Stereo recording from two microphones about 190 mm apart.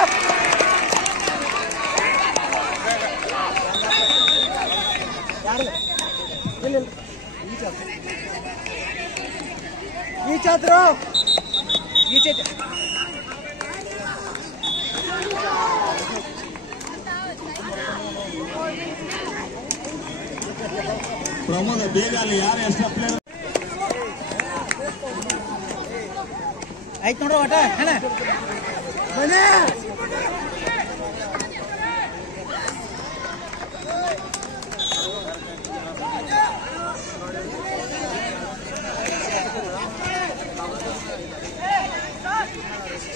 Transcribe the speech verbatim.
ಈ ಚಾತ್ರ ಈ ಚೇತ ಪ್ರಮೋದ ಬೇಗ ಅಲ್ಲಿ ಯಾರು ಎಷ್ಟು ಪ್ಲೇಯರ್ ಆಯ್ತು ನೋಡ್ರಿ ಒಟ್ಟ ಹೇಳ ಬನ್ನಿ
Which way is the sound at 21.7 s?
30° left (ahead or behind).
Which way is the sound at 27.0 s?
45° left (ahead or behind).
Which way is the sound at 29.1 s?
65° left (ahead or behind).